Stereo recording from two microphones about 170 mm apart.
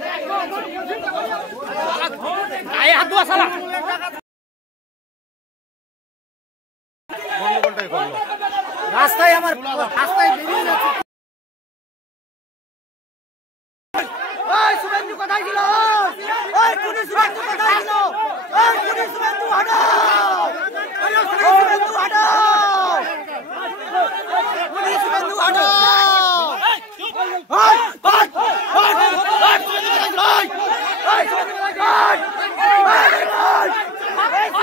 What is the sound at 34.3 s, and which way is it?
Chatter, 10° left (ahead or behind).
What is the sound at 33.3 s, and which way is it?
Battle cry, 15° left (ahead or behind).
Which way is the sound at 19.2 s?
15° left (ahead or behind).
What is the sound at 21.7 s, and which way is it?
Chatter, 15° left (ahead or behind).